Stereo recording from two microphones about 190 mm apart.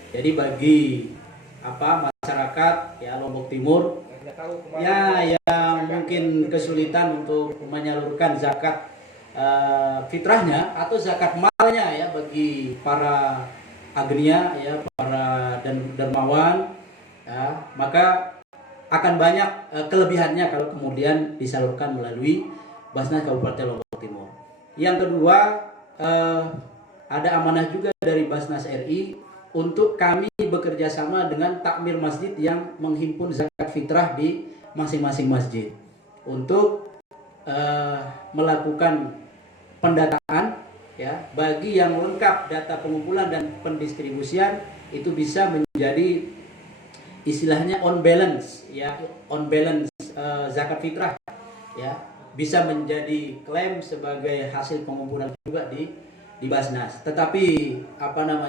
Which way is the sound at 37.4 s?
65° left (ahead or behind).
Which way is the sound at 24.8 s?
65° left (ahead or behind).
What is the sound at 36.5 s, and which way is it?
Speech, 65° left (ahead or behind).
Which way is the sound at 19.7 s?
65° left (ahead or behind).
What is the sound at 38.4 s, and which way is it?
Speech, 65° left (ahead or behind).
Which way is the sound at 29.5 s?
65° left (ahead or behind).